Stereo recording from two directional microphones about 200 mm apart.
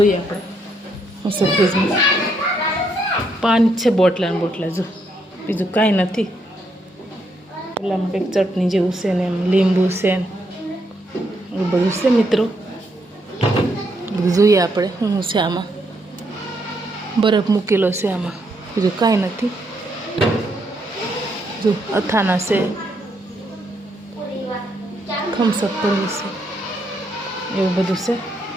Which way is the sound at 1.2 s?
20° right (ahead or behind).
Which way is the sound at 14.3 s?
15° right (ahead or behind).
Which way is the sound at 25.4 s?
20° right (ahead or behind).